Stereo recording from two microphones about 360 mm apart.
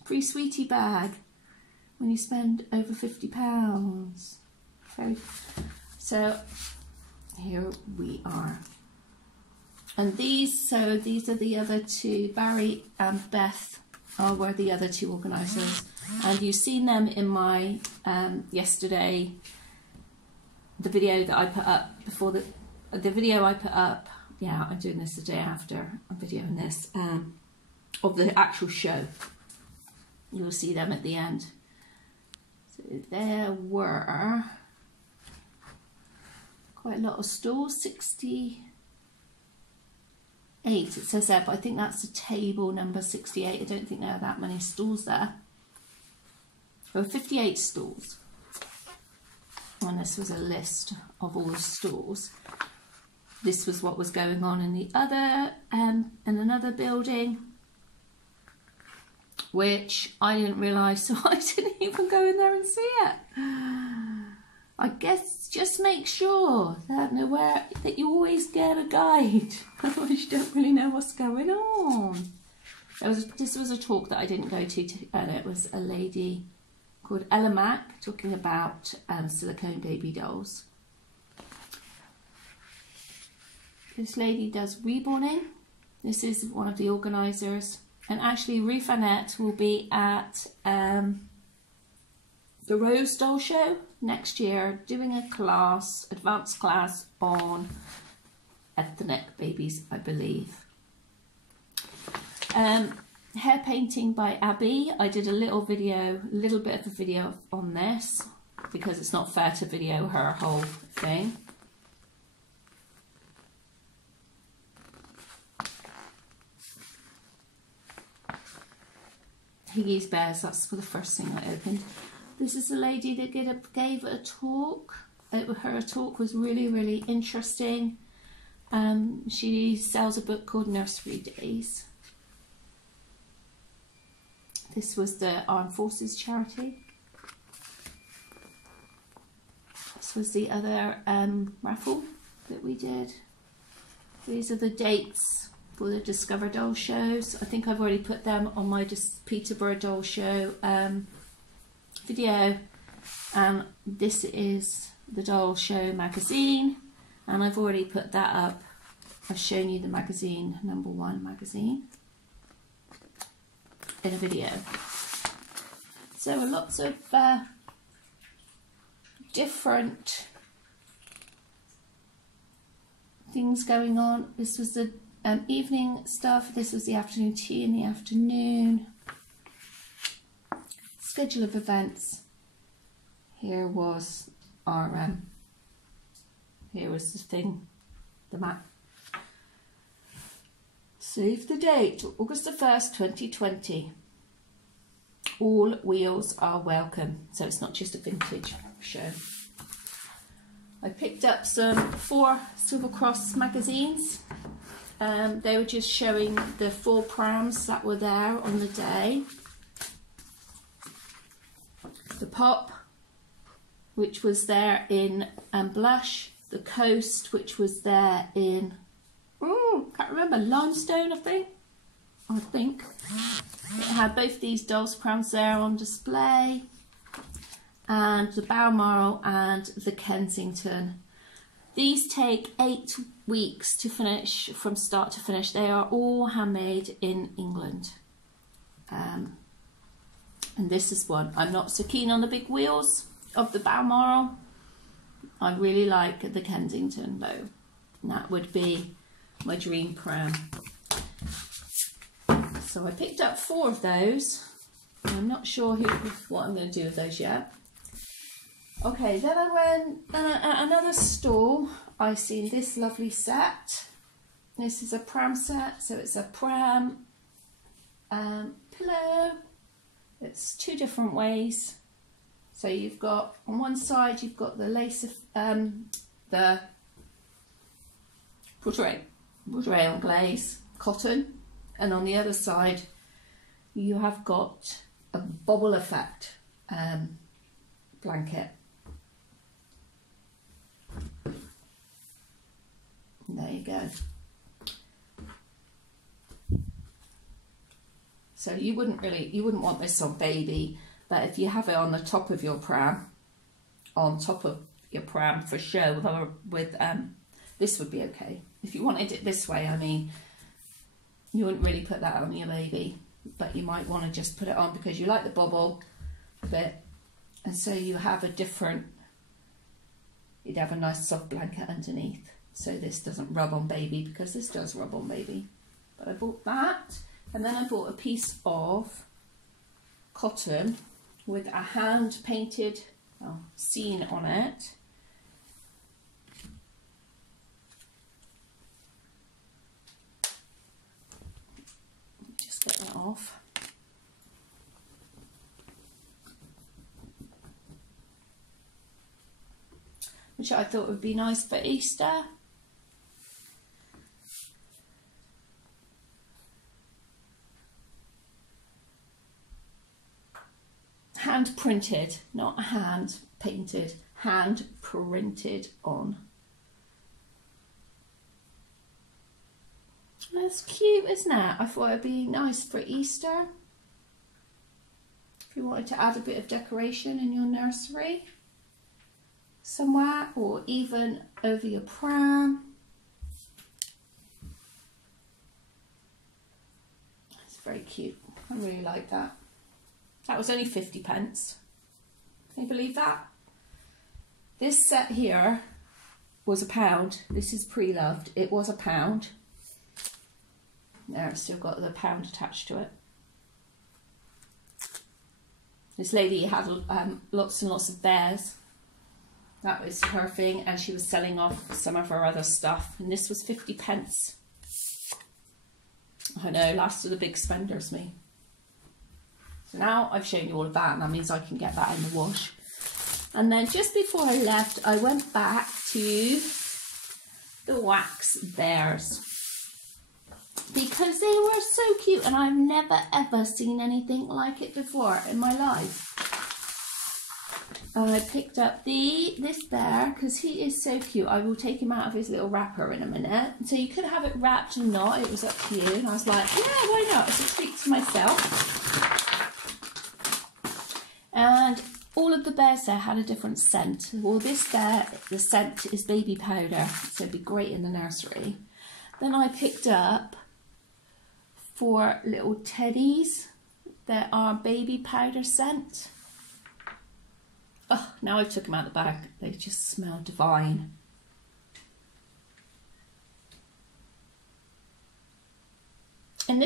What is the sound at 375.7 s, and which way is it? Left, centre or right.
Speech, centre.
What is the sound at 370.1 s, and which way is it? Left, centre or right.
Speech, right.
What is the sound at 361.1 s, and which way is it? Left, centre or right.
Speech, centre.